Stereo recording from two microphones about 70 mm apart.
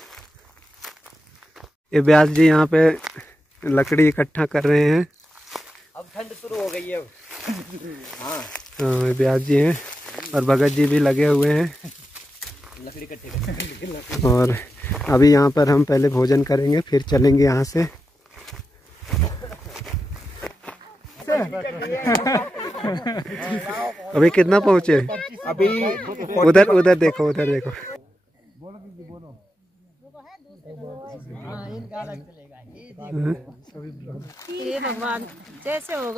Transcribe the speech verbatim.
ये व्यास जी यहाँ पे लकड़ी इकट्ठा कर रहे हैं। अब ठंड शुरू हो गई है अब। हाँ हाँ, व्यास जी हैं और भगत जी भी लगे हुए हैं लकड़ी इकट्ठे। और अभी यहाँ पर हम पहले भोजन करेंगे, फिर चलेंगे यहाँ से। अभी कितना पहुँचे? अभी उधर उधर देखो, उधर देखो। भगवान कैसे होगा?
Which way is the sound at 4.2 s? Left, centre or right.
Left.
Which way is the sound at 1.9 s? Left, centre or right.
Centre.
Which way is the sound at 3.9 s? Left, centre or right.
Left.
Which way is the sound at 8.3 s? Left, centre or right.
Centre.